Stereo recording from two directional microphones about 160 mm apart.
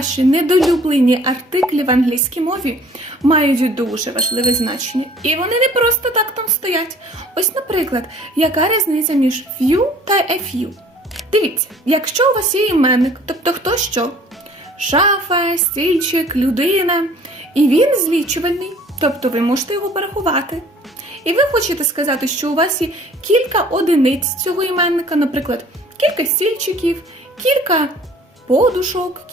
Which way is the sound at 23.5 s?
40° right (ahead or behind).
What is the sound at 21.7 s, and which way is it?
A woman's voice, 25° right (ahead or behind).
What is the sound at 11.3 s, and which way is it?
A woman's voice, 35° right (ahead or behind).